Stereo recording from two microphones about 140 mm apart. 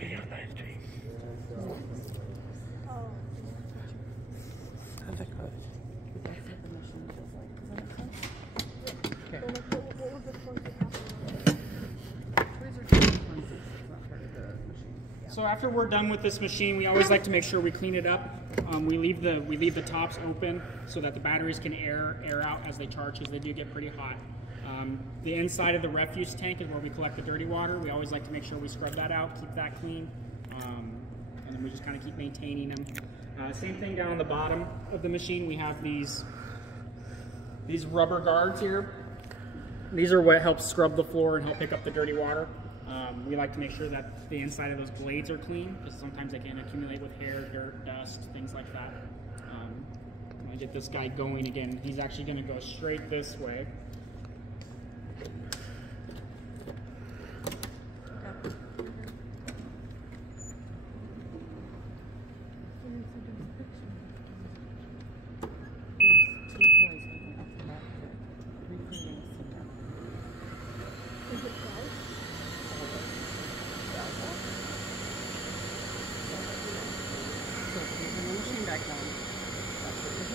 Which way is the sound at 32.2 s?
65° left (ahead or behind).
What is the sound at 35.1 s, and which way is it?
A man's voice, 55° left (ahead or behind).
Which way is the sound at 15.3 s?
55° left (ahead or behind).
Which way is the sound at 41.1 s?
50° left (ahead or behind).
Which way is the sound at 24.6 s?
50° left (ahead or behind).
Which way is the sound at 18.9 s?
50° left (ahead or behind).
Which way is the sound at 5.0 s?
10° left (ahead or behind).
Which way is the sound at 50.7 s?
50° left (ahead or behind).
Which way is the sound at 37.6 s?
45° left (ahead or behind).